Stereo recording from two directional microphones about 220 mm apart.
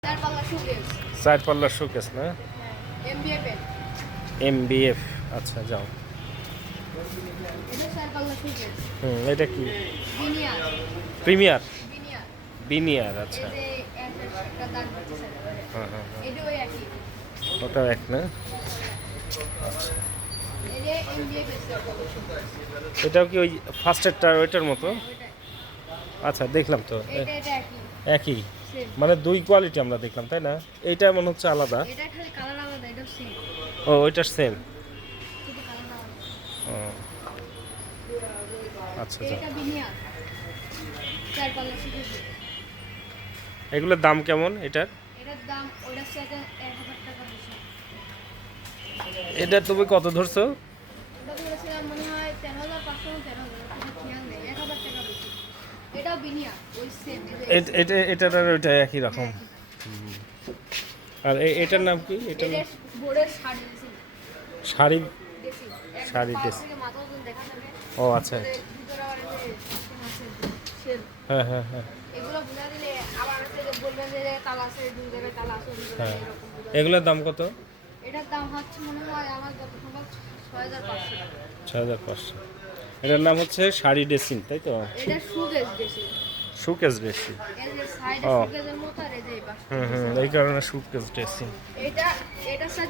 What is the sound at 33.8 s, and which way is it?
Speech, 10° left (ahead or behind).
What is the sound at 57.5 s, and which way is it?
Speech, 15° left (ahead or behind).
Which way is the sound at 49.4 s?
5° left (ahead or behind).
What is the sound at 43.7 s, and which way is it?
Speech, centre (ahead or behind).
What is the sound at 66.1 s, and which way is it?
Speech, 10° left (ahead or behind).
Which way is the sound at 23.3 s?
10° left (ahead or behind).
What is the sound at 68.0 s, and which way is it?
Speech, 15° left (ahead or behind).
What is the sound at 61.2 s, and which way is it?
Speech, 30° left (ahead or behind).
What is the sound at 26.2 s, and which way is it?
Speech, 10° left (ahead or behind).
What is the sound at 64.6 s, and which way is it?
Speech, 25° left (ahead or behind).